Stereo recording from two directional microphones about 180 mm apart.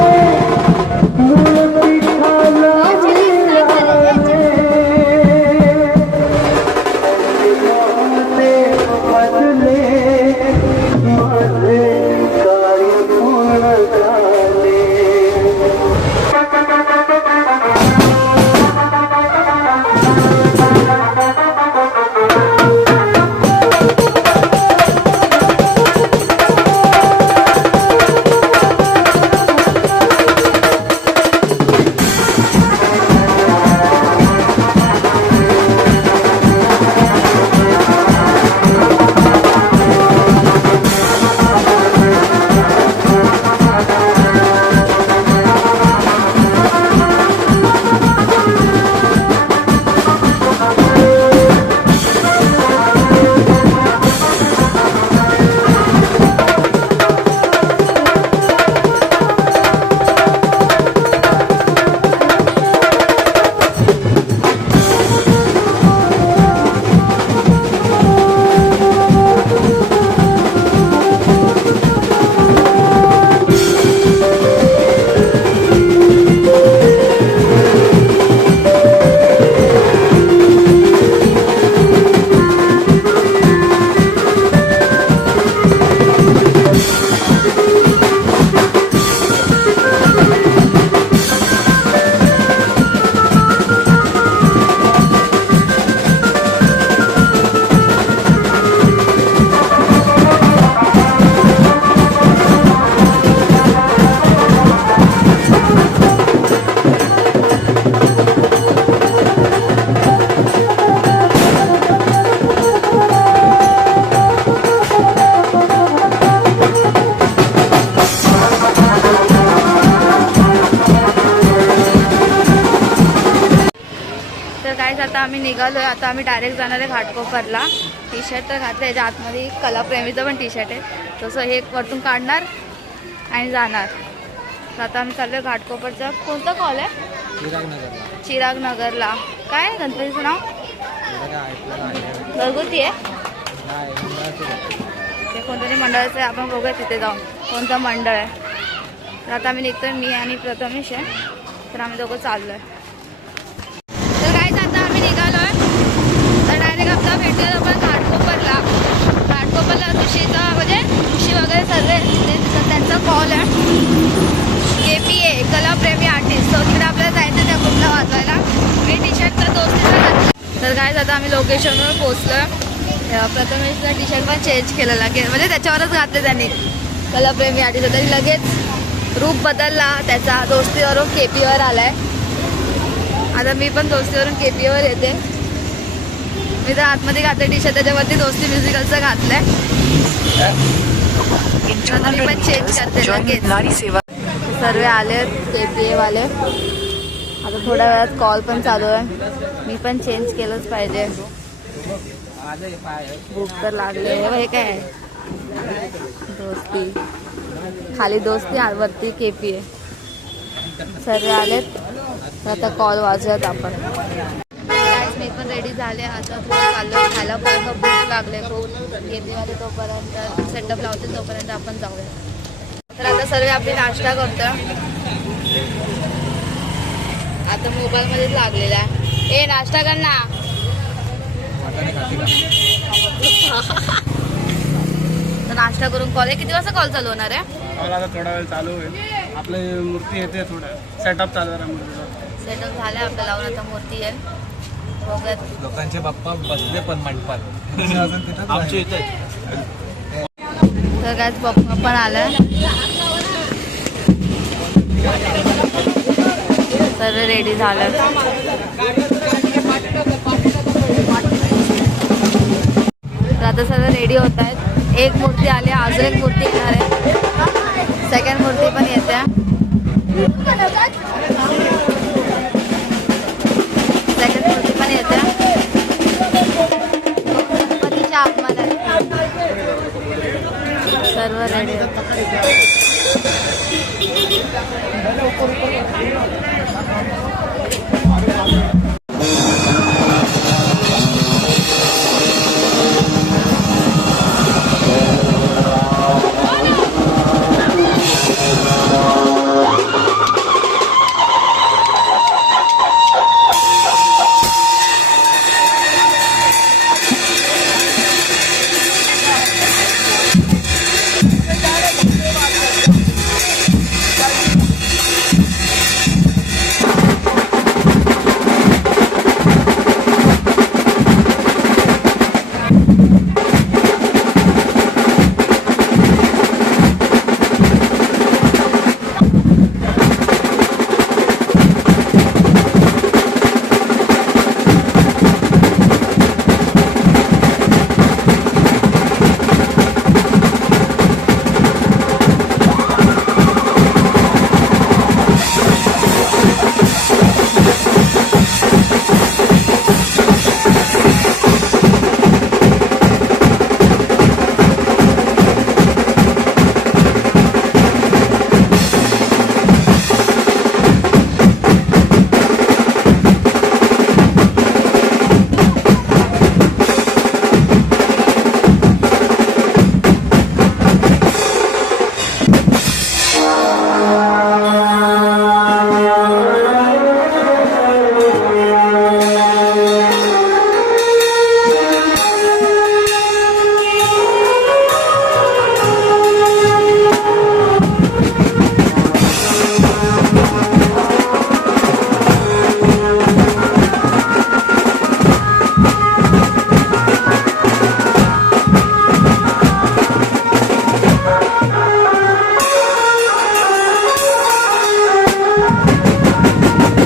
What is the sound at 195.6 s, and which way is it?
Speech, 20° left (ahead or behind).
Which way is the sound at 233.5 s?
35° left (ahead or behind).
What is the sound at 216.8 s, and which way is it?
Speech, centre (ahead or behind).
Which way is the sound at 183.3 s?
10° left (ahead or behind).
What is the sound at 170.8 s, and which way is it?
Speech, 5° left (ahead or behind).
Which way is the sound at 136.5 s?
Centre (ahead or behind).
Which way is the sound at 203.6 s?
15° right (ahead or behind).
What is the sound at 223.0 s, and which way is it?
Speech, 5° right (ahead or behind).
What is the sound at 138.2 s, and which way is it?
A woman's voice, 15° left (ahead or behind).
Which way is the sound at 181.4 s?
25° left (ahead or behind).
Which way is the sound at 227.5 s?
55° left (ahead or behind).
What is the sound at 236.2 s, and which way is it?
Speech, centre (ahead or behind).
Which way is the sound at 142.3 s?
5° left (ahead or behind).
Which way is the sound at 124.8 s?
10° left (ahead or behind).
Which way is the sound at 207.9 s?
15° right (ahead or behind).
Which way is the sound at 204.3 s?
35° right (ahead or behind).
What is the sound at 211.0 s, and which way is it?
Speech, 10° left (ahead or behind).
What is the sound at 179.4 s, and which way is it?
Speech, 5° left (ahead or behind).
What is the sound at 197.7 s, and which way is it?
Speech, 10° left (ahead or behind).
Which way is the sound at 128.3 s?
5° right (ahead or behind).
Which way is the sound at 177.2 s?
25° left (ahead or behind).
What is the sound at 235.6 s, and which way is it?
Speech, 10° left (ahead or behind).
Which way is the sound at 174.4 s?
Centre (ahead or behind).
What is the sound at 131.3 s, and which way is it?
A woman's voice, 20° left (ahead or behind).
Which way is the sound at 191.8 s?
5° left (ahead or behind).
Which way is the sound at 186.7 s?
5° left (ahead or behind).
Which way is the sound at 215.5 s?
Centre (ahead or behind).